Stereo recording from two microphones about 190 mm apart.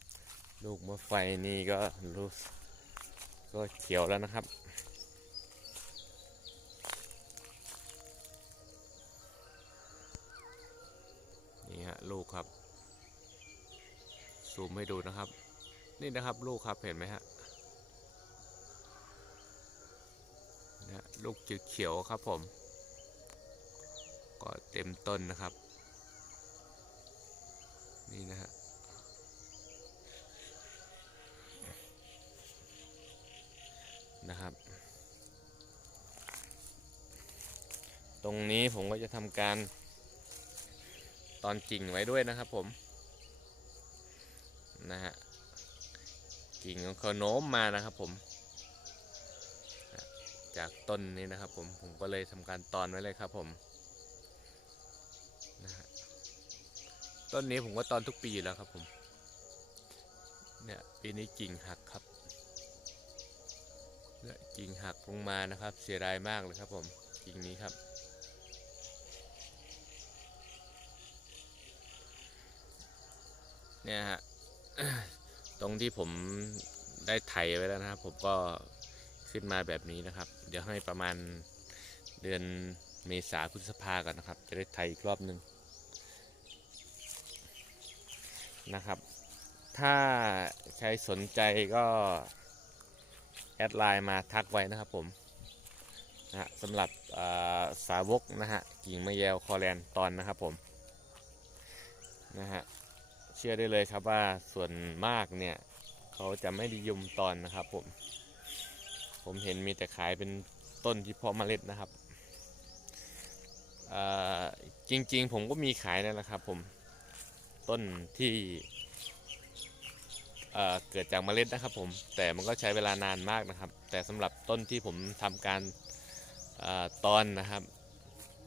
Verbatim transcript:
ลูกมะไฟนี่ก็รู้ก็เขียวแล้วนะครับนี่ฮะลูกครับซูมให้ดูนะครับนี่นะครับลูกครับเห็นไหมฮะนะลูกเขียวๆครับผมก็เต็มต้นนะครับนี่นะฮะนะครับตรงนี้ผมก็จะทำการตอนกิ่งไว้ด้วยนะครับผมนะฮะกิ่งของเขาโน้มมานะครับผมจากต้นนี้นะครับผมผมก็เลยทำการตอนไว้เลยครับผมนะฮะต้นนี้ผมก็ตอนทุกปีแล้วครับผมเนี่ยปีนี้กิ่งหักครับเนี่ยกิ่งหักลงมานะครับเสียดายมากเลยครับผมกิ่งนี้ครับเนี่ยฮะ ตรงที่ผมได้ไถไว้แล้วนะครับผมก็ขึ้นมาแบบนี้นะครับเดี๋ยวให้ประมาณเดือนเมษาพฤษภาก่อนนะครับจะได้ไถอีกรอบนึงนะครับถ้าใครสนใจก็แอดไลน์มาทักไว้นะครับผมนะสำหรับสาวกนะฮะกิ่งมะแยวคอแลนตอนนะครับผมนะฮะเชื่อได้เลยครับว่าส่วนมากเนี่ยเขาจะไม่นิยมตอนนะครับผมผมเห็นมีแต่ขายเป็นต้นที่เพาะเมล็ดนะครับจริงๆผมก็มีขายนั่นแหละครับผมต้นที่เอ่อเกิดจากเมล็ดนะครับผมแต่มันก็ใช้เวลานานมากนะครับแต่สำหรับต้นที่ผมทำการตอนนะครับ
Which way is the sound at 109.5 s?
10° right (ahead or behind).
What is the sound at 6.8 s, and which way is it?
Walk, 20° right (ahead or behind).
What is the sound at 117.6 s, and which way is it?
Speech, 10° right (ahead or behind).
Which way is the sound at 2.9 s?
15° right (ahead or behind).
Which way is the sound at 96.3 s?
15° right (ahead or behind).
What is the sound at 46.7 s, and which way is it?
Speech, 5° left (ahead or behind).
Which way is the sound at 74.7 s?
Centre (ahead or behind).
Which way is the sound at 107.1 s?
10° right (ahead or behind).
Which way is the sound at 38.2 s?
5° right (ahead or behind).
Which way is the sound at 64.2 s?
Centre (ahead or behind).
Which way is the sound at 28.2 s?
5° right (ahead or behind).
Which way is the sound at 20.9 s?
Centre (ahead or behind).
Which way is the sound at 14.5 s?
Centre (ahead or behind).